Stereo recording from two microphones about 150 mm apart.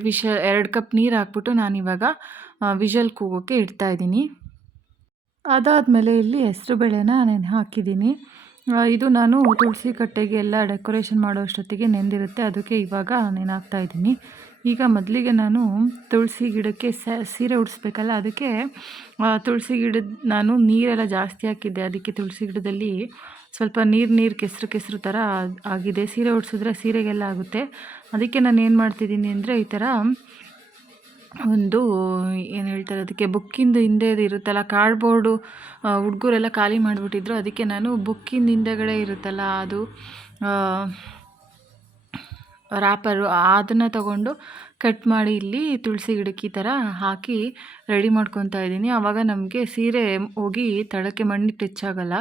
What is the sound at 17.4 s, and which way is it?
Speech, 20° right (ahead or behind).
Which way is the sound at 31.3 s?
10° right (ahead or behind).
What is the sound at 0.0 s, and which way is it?
Speech, 10° right (ahead or behind).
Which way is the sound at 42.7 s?
10° right (ahead or behind).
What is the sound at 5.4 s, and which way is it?
A woman's voice, 45° right (ahead or behind).